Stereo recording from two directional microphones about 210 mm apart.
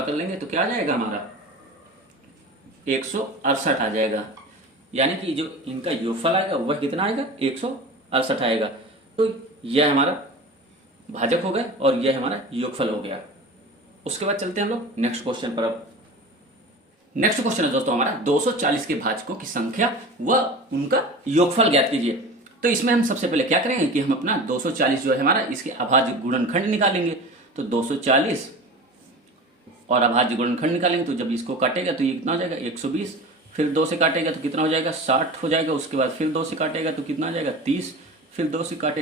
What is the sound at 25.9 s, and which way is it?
Speech, 35° right (ahead or behind).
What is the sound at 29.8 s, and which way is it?
Speech, 35° right (ahead or behind).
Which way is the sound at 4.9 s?
30° right (ahead or behind).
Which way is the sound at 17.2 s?
35° right (ahead or behind).